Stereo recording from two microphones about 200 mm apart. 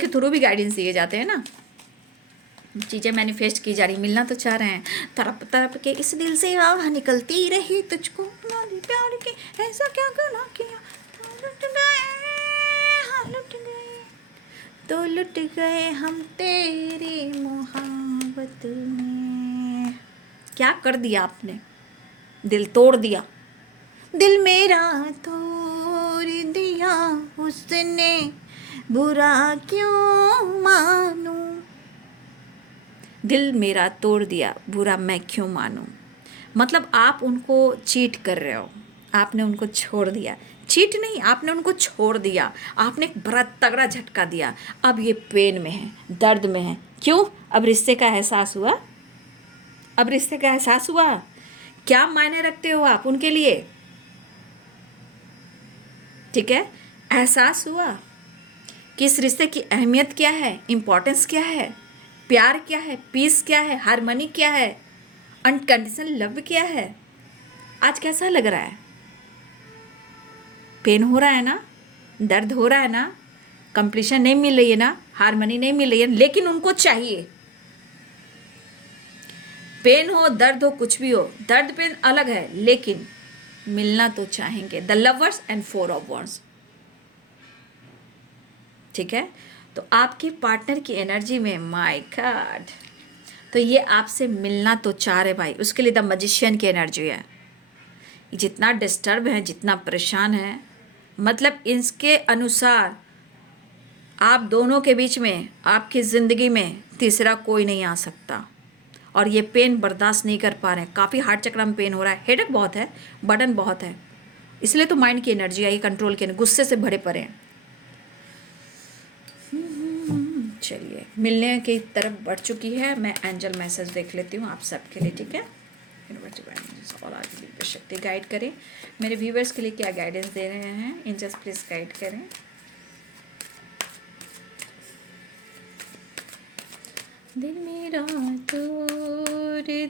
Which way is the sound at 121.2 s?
40° right (ahead or behind).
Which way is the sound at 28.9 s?
60° right (ahead or behind).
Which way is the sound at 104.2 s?
55° right (ahead or behind).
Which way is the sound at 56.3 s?
40° right (ahead or behind).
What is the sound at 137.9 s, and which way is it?
Speech, 50° right (ahead or behind).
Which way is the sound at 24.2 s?
40° right (ahead or behind).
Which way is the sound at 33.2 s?
40° right (ahead or behind).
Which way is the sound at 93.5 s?
60° right (ahead or behind).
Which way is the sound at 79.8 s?
50° right (ahead or behind).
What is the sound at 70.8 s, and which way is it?
A woman's voice, 40° right (ahead or behind).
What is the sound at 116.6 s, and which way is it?
Speech, 50° right (ahead or behind).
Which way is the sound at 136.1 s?
45° right (ahead or behind).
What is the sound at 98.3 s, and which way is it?
A woman's voice, 55° right (ahead or behind).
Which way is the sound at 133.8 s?
45° right (ahead or behind).